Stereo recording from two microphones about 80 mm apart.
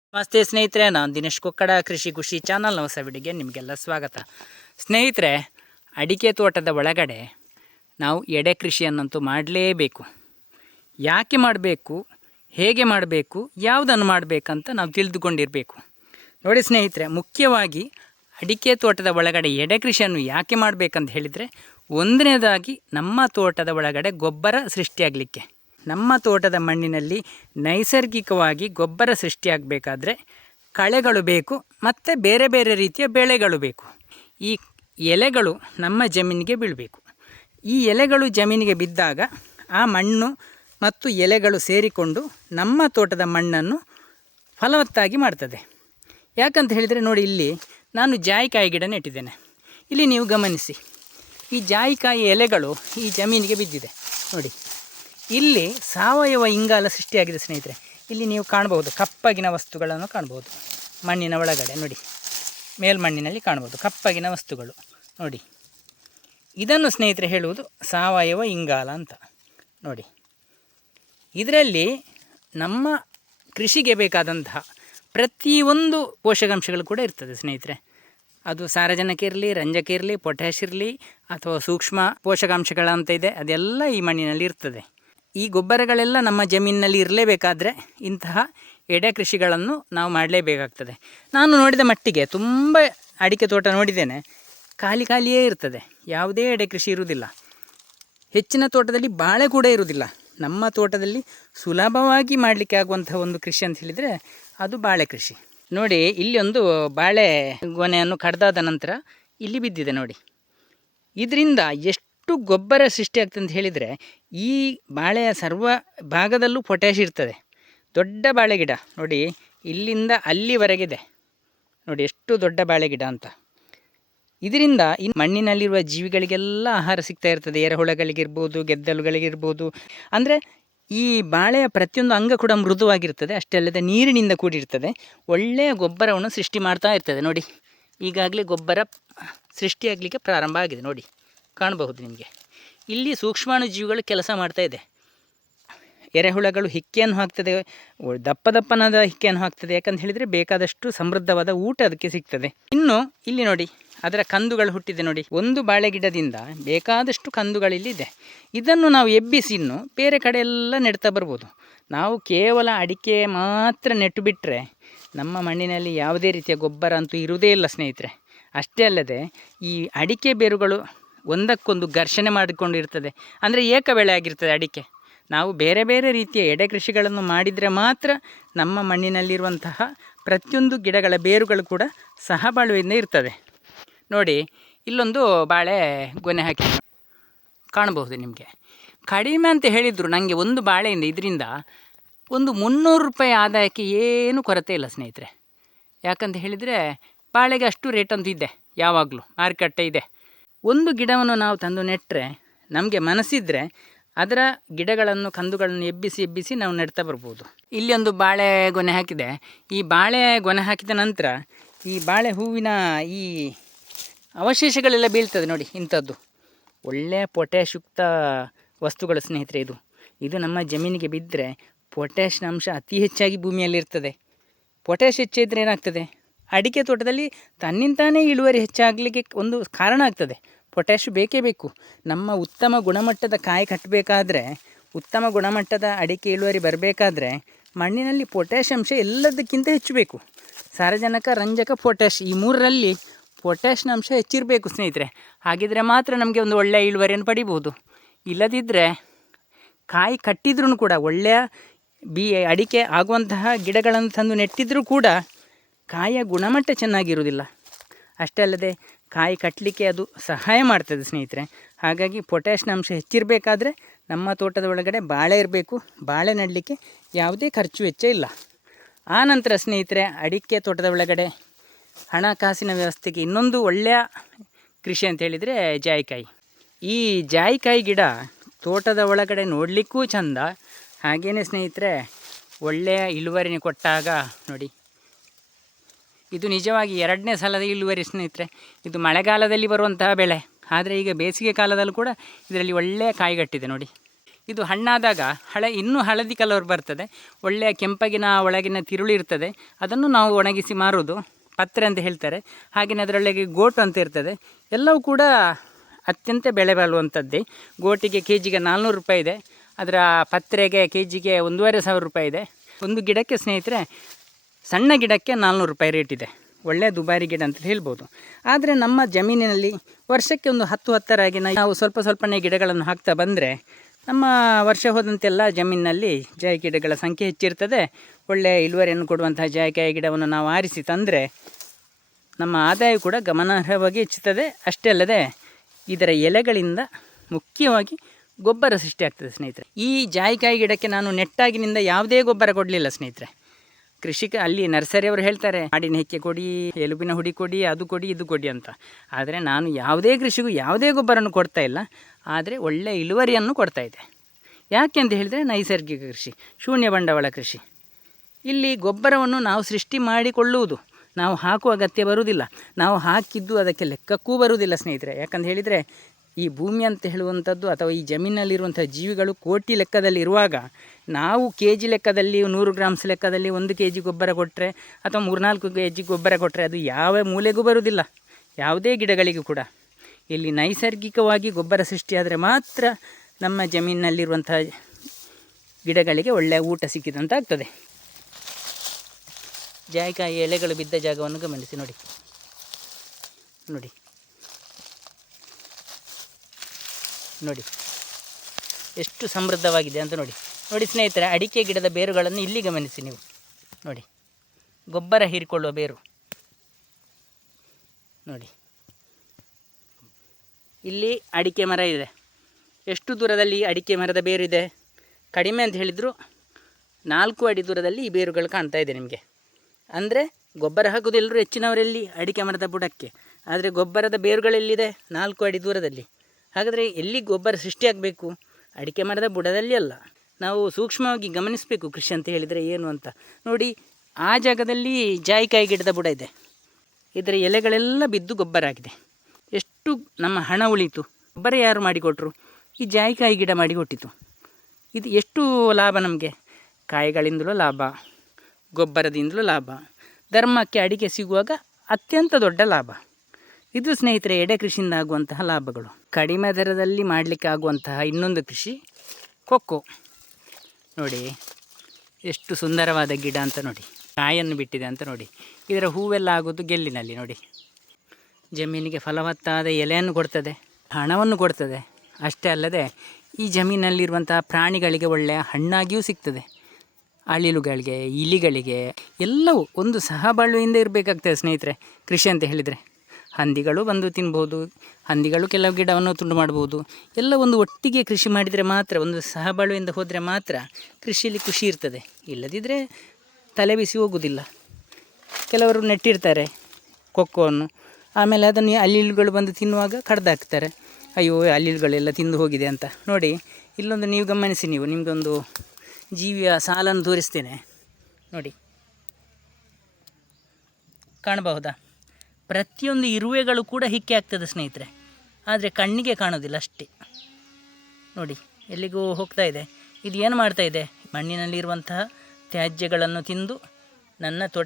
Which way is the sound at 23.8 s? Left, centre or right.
Centre.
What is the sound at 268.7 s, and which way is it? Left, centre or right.
Speech, left.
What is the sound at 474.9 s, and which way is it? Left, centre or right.
Speech, left.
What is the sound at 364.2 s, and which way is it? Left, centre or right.
Speech, left.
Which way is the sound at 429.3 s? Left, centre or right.
Centre.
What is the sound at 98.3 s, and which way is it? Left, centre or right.
Speech, left.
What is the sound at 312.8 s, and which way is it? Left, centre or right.
Speech, centre.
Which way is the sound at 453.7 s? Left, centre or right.
Left.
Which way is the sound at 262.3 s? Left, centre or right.
Left.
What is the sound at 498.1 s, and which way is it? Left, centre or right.
Speech, left.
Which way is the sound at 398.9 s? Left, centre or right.
Centre.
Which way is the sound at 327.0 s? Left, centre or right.
Centre.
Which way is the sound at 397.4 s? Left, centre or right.
Centre.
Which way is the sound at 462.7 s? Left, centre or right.
Centre.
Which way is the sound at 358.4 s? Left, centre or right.
Centre.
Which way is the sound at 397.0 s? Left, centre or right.
Left.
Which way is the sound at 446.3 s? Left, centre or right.
Left.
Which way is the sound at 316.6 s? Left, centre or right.
Left.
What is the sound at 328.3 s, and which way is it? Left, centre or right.
Speech, left.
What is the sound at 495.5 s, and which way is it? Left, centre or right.
Speech, left.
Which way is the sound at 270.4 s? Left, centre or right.
Left.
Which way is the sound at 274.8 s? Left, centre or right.
Centre.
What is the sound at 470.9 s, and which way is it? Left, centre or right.
Speech, left.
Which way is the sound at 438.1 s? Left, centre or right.
Centre.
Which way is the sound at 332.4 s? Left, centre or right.
Left.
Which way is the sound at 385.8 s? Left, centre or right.
Left.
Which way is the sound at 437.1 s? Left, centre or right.
Centre.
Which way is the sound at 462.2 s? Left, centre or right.
Centre.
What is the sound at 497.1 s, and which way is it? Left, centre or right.
Speech, centre.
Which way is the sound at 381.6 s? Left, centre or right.
Left.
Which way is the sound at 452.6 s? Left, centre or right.
Left.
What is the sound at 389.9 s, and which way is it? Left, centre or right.
Speech, centre.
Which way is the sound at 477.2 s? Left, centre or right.
Left.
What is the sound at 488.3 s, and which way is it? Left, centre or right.
Speech, left.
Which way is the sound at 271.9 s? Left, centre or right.
Left.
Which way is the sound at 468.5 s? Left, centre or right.
Centre.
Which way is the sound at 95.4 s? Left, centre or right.
Left.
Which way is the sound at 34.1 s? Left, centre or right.
Centre.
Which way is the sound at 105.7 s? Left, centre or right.
Centre.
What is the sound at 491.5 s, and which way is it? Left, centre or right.
Speech, centre.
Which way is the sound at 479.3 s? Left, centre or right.
Left.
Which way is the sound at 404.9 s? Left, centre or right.
Centre.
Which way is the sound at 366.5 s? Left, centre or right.
Left.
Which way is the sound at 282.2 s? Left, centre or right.
Centre.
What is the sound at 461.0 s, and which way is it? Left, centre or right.
Speech, centre.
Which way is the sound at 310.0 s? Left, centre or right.
Centre.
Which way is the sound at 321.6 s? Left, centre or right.
Left.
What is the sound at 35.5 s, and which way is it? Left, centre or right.
Speech, left.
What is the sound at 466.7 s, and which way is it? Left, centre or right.
Speech, left.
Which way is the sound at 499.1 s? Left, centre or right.
Left.